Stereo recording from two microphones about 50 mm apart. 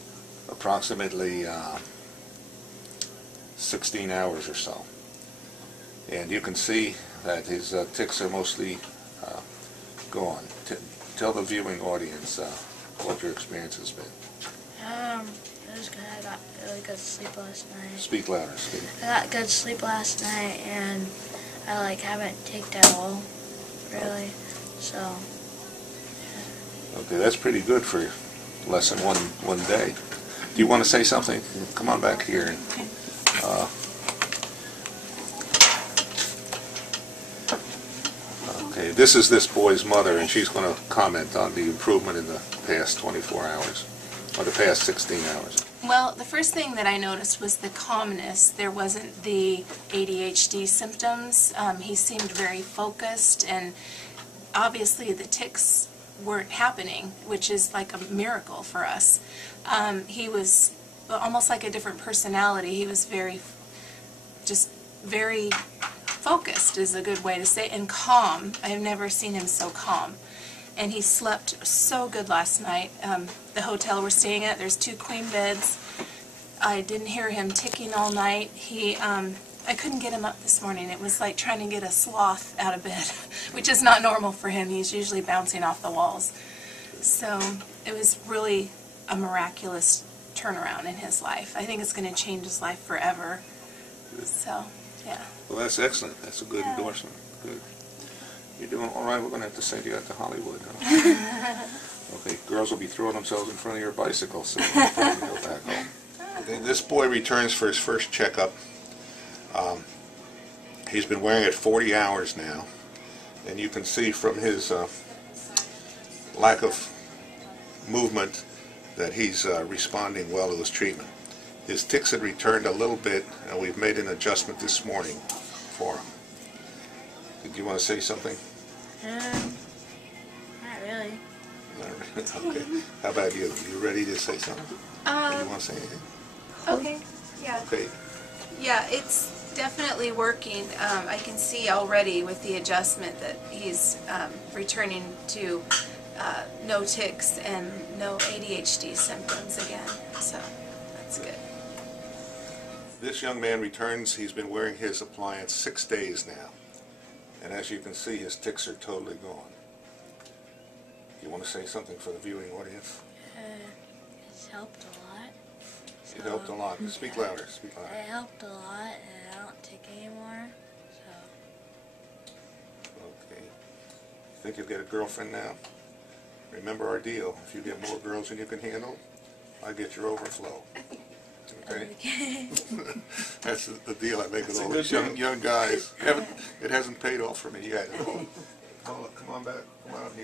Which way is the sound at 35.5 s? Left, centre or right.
Right.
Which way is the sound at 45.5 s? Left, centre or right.
Centre.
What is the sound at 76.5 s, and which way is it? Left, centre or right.
A woman's voice, centre.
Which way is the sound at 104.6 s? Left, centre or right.
Right.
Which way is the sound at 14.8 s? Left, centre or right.
Centre.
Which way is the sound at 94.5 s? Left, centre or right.
Centre.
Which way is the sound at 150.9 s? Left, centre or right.
Centre.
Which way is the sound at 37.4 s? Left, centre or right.
Right.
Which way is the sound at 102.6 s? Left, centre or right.
Centre.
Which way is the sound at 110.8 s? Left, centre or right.
Centre.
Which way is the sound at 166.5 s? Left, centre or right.
Centre.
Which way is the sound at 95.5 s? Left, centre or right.
Left.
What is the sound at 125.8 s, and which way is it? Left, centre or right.
A woman's voice, centre.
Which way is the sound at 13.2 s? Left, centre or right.
Centre.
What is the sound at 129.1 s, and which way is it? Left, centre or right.
A woman's voice, centre.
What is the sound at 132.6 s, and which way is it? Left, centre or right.
Speech, centre.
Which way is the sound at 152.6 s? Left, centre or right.
Centre.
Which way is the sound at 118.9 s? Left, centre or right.
Centre.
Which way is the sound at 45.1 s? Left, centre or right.
Right.